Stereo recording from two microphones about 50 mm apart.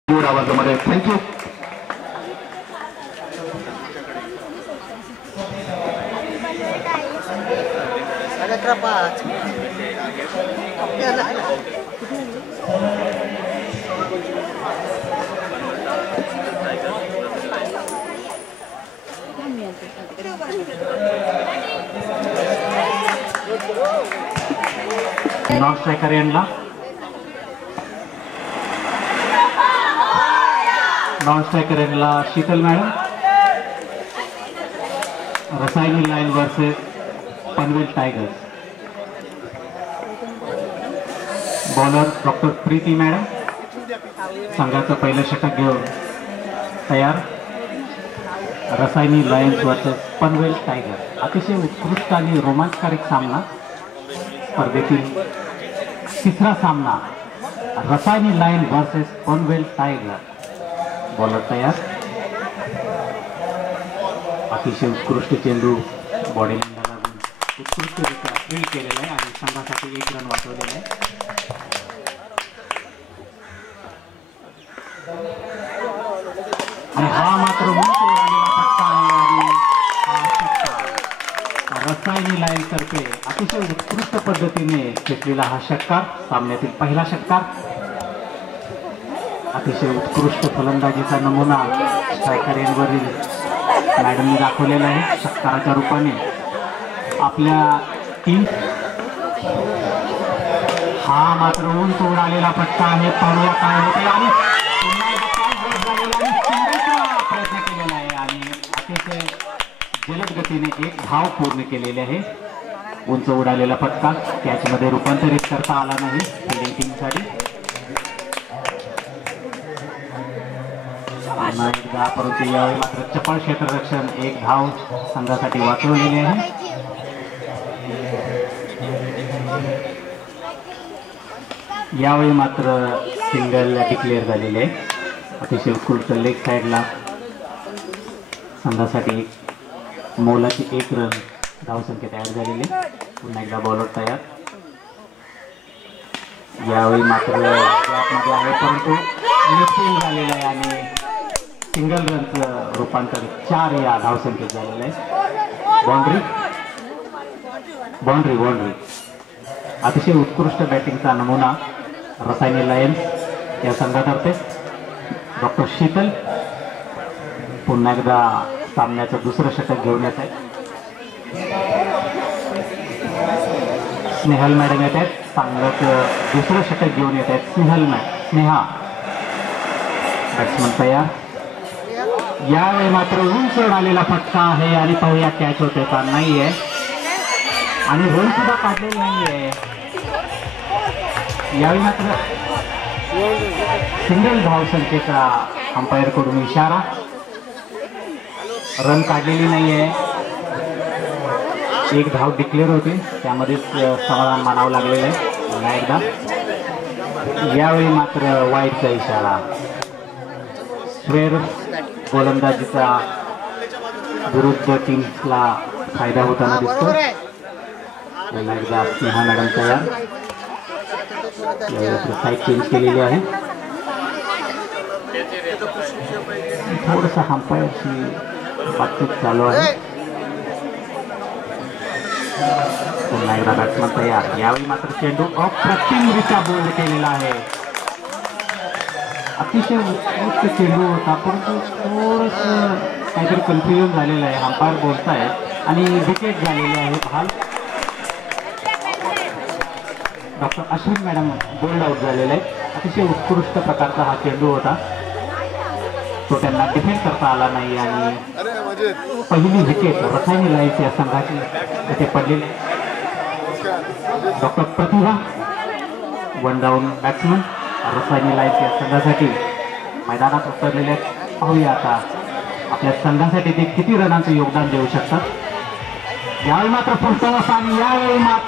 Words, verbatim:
वर्गामध्ये thank you. Non striker यांना non striker यांना शीतल madam. Rasayani line versus Panvel tigers. Bowler doctor Preeti madam संघाचं पहिलं षटक घेऊन तयार. Rasayani Lions versus Panvel tigers. अतिशय उत्कृष्ट आणि रोमांचकारक सामना. स्पर्धेतील तिसरा सामना Rasayani line versus Panvel tiger. Bowler तयार. अतिशय उत्कृष्ट चेंडू बॉडी लाईनला लागून उत्कृष्टरित्या फील्ड केलेला आहे आणि संघासाठी एक रन वाचवलेला आहे. आणि हा मात्र उंच उडालेला फटका आहे आणि हा रसायनी लाइन तर्फे अतिशय उत्कृष्ट पद्धतीने घेतलेला हा षटकार. सामन्यातील पहिला षटकार. अतिशय उत्कृष्ट फलंदाजीचा नमुना स्ट्रायकर यांवरील मॅडमने दाखवलेला आहे षटकाराच्या रूपाने. आपल्या टीम हा मात्र उंच उडालेला फटका आहे. पाहूया काय होते आणि प्रयत्न केलेला आहे आणि अतिशय जलद गतीने एक धाव पूर्ण केलेले आहे. उंच उडालेला फटका कॅच मध्ये रूपांतरित करता आला नाही फिल्डिंग टीमसाठी. एकदा परंतु यावेळी मात्र चपळ क्षेत्ररक्षण एक धाव संघासाठी वाचवलेले आहे. यावेळी मात्र सिंगल डिक्लेअर झालेले आहे. अतिशय उत्कृष्ट लेग साईडला संघासाठी एक मोलाची एक रन धावसंख्या तयार झालेली. पुन्हा एकदा बॉलर तयार. यावेळी मात्र गॅपमध्ये आहे परंतु मिसफील्ड झालेलं आहे आणि सिंगल रनचं रूपांतर चार या धावसंख्येत झालेलं आहे. Boundary boundary boundary. अतिशय उत्कृष्ट बॅटिंगचा नमुना रसायनी लायन्स या संघातर्फे डॉक्टर शीतल. पुन्हा एकदा सामन्याचं दुसरं षटक घेऊन येत आहे. स्नेहल मॅडम येत आहेत. चांगलंच दुसरं षटक घेऊन येत आहेत स्नेहल मॅडम. स्नेहा बॅट्समन तयार. यावेळी मात्र उंच उडालेला फटका आहे आणि पाहूया कॅच होते का नाही आहे आणि रन सुद्धा काढलेला नाही आहे. यावेळी मात्र सिंगल धावसंख्येचा अंपायर कडून इशारा. रन काढलेली नाही आहे. एक धाव डिक्लेअर होते त्यामध्येच समाधान मानावं लागलेलं आहे. पुन्हा एकदा यावेळी मात्र वाईडचा इशारा. स्क्वेअर गोलंदाजीचा विरुद्ध टीम्सला फायदा होताना दिसतो. पुन्हा एकदा स्नेहा मॅडम तयार. साईड चेंज केलेली आहे. थोडंसं अंपायरची बातचीत चालू आहे. पुन्हा एकदा बॅट्समन तयार. यावेळी मात्र चेंडू अप्रतिमरित्या बोल्ड केलेला आहे. अतिशय उत्कृष्ट चेंडू होता परंतु थोडंसं काहीतरी कन्फ्युजन झालेलं आहे. अंपायर बोलताय आणि विकेट झालेले आहे. हाल doctor Ashwin madam bold out झालेले आहे. अतिशय उत्कृष्ट प्रकारचा हा चेंडू होता. तो त्यांना डिफेंड करता आला नाही आणि पहिली विकेट रसायनी लाईन्स या संघाची तिथे पडलेली. डॉक्टर प्रतिभा one down batsman Rasayani lines या संघासाठी मैदानात उतरलेले. पाहूया आता आपल्या संघासाठी ते किती रनांचं योगदान देऊ शकतात. यावेळी मात्र फुलटॉस आणि यावेळी मात्र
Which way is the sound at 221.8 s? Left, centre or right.
Centre.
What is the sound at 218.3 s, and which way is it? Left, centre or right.
A man's voice, centre.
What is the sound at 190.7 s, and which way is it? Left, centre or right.
Speech, centre.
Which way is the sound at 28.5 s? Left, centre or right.
Centre.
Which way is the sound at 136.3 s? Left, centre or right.
Centre.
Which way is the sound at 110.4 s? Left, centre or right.
Centre.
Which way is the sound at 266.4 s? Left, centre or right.
Centre.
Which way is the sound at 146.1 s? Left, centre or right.
Centre.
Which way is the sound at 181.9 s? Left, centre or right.
Centre.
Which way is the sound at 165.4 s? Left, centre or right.
Centre.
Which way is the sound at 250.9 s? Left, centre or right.
Centre.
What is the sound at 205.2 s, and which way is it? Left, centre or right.
Chatter, centre.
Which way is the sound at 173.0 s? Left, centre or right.
Centre.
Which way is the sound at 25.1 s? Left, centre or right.
Centre.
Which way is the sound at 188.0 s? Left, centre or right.
Centre.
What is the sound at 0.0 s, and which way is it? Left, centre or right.
Speech, centre.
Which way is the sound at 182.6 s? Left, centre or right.
Centre.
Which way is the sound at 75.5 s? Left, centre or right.
Centre.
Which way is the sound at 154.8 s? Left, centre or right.
Centre.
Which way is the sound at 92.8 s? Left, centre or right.
Left.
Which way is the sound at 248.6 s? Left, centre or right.
Left.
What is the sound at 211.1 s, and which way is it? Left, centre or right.
A man's voice, centre.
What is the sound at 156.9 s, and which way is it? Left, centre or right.
Chatter, centre.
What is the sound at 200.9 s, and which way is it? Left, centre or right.
Chatter, centre.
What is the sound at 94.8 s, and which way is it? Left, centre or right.
A man's voice, centre.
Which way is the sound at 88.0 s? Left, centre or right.
Centre.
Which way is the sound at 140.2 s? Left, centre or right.
Centre.